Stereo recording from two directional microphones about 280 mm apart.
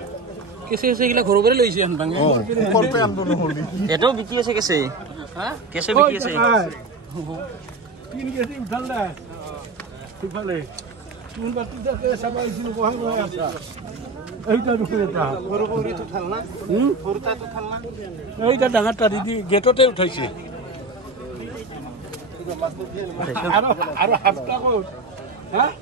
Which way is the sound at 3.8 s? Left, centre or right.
Centre.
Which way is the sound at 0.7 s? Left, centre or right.
Right.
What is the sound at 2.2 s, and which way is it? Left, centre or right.
Speech, centre.